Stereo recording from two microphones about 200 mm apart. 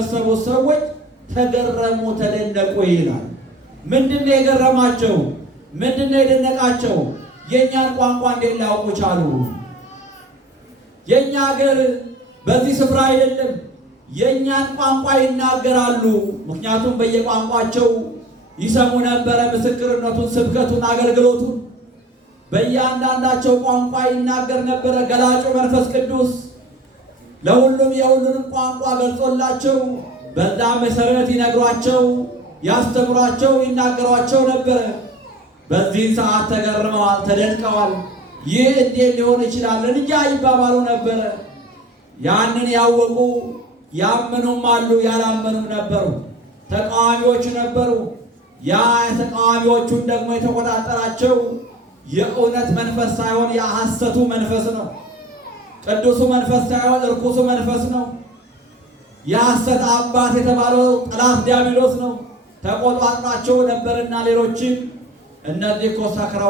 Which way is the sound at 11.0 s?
40° right (ahead or behind).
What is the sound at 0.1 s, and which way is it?
Speech, 40° right (ahead or behind).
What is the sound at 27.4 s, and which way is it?
Mantra, 40° right (ahead or behind).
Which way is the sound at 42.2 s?
40° right (ahead or behind).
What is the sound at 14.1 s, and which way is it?
Speech, 40° right (ahead or behind).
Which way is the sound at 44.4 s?
40° right (ahead or behind).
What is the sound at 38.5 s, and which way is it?
Mantra, 40° right (ahead or behind).